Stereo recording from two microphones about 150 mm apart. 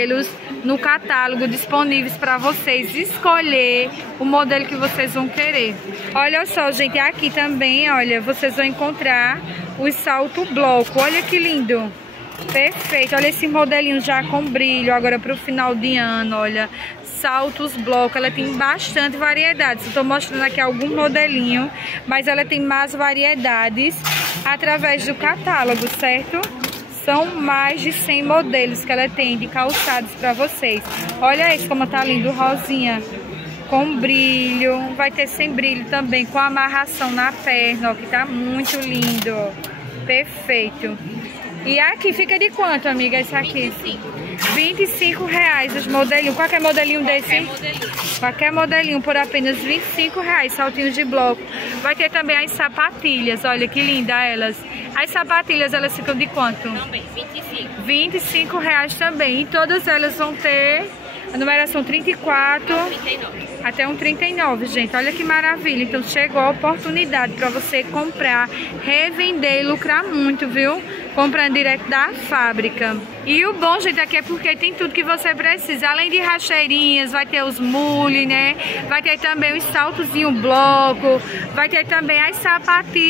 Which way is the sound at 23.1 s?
30° right (ahead or behind).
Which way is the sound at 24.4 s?
20° right (ahead or behind).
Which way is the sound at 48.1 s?
Centre (ahead or behind).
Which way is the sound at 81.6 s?
20° right (ahead or behind).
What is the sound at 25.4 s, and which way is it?
Speech, 10° right (ahead or behind).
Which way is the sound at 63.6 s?
5° right (ahead or behind).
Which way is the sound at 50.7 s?
20° right (ahead or behind).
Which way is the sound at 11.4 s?
15° right (ahead or behind).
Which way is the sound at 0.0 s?
5° right (ahead or behind).